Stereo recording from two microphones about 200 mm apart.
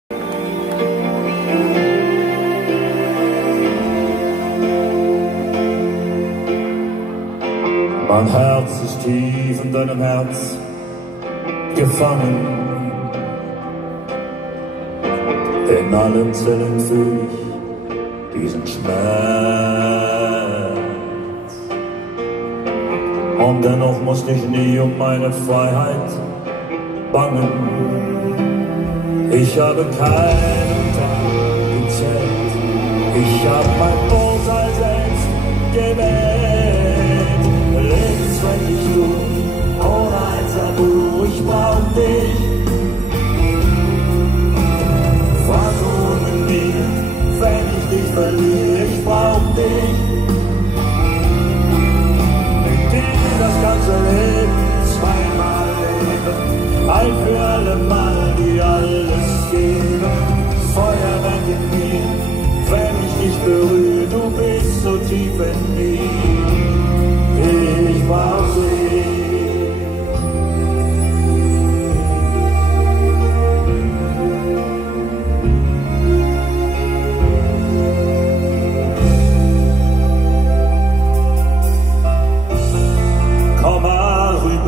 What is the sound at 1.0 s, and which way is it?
Music, 35° right (ahead or behind).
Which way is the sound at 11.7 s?
35° right (ahead or behind).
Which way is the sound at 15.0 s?
30° right (ahead or behind).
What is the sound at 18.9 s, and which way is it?
Mantra, 30° right (ahead or behind).